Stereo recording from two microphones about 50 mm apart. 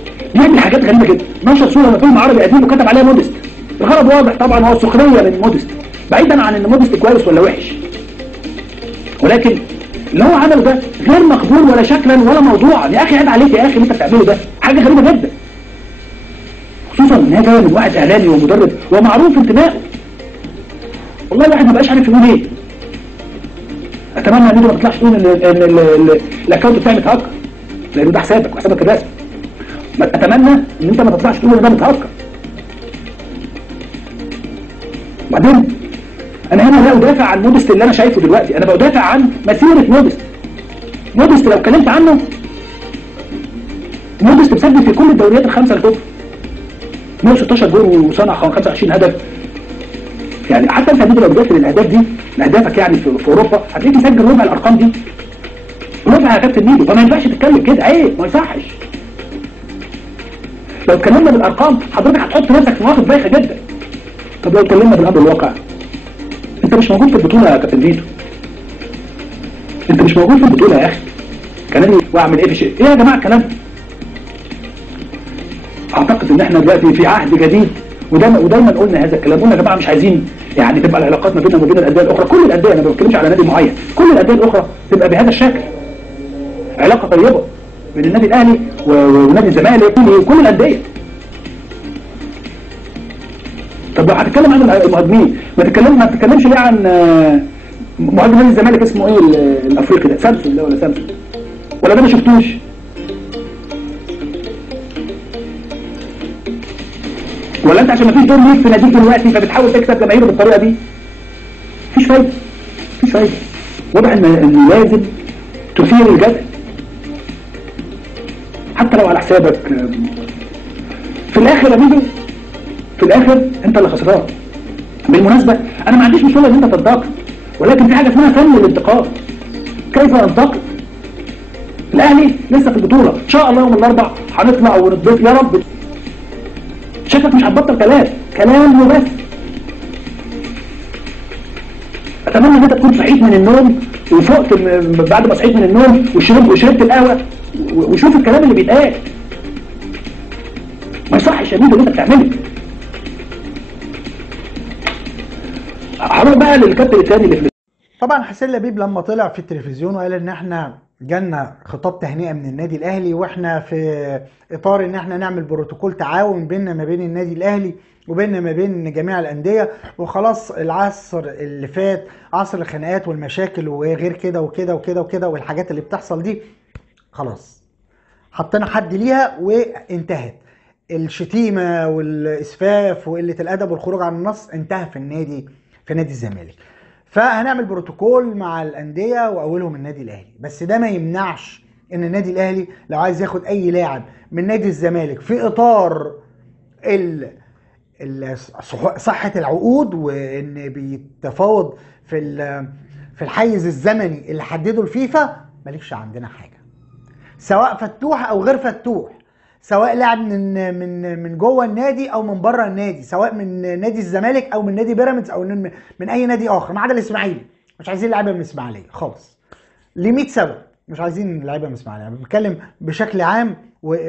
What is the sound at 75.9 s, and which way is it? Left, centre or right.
Speech, right.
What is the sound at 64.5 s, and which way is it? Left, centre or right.
Speech, right.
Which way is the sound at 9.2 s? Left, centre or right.
Right.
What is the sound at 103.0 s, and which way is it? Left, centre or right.
Music, right.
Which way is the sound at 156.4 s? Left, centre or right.
Right.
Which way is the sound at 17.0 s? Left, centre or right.
Right.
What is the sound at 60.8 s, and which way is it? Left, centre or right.
Speech, right.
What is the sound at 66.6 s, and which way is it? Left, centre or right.
Speech, right.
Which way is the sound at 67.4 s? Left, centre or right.
Right.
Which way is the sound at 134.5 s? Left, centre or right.
Right.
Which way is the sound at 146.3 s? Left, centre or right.
Right.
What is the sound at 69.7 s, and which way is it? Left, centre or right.
Speech, right.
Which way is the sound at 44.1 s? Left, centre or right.
Right.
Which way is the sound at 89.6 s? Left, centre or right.
Right.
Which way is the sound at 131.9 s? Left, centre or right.
Right.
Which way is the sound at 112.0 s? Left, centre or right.
Right.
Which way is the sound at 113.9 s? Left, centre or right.
Right.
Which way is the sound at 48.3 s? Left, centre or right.
Right.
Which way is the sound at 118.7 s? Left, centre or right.
Right.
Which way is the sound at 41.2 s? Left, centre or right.
Right.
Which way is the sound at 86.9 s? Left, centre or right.
Right.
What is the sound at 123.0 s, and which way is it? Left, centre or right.
A man's voice, right.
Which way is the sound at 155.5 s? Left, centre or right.
Right.